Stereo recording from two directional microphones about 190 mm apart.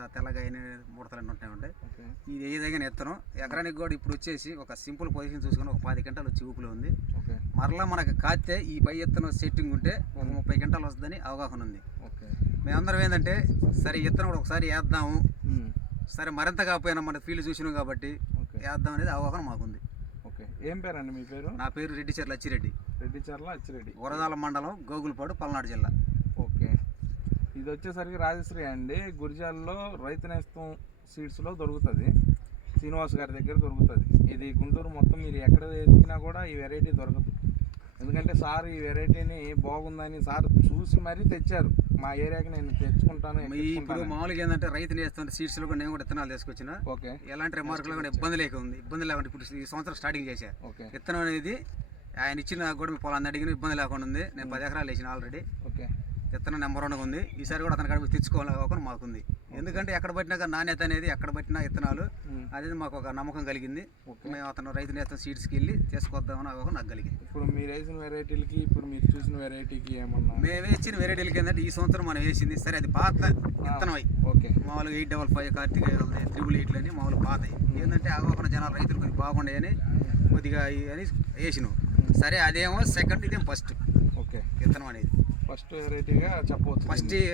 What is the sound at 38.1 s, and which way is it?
Speech, 15° left (ahead or behind).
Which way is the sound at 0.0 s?
10° right (ahead or behind).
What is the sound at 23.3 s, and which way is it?
Speech, 15° left (ahead or behind).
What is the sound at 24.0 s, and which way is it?
A man's voice, 10° right (ahead or behind).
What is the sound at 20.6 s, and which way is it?
Speech, 15° left (ahead or behind).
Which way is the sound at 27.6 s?
15° left (ahead or behind).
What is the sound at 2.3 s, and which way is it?
Speech, 10° right (ahead or behind).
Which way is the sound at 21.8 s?
10° right (ahead or behind).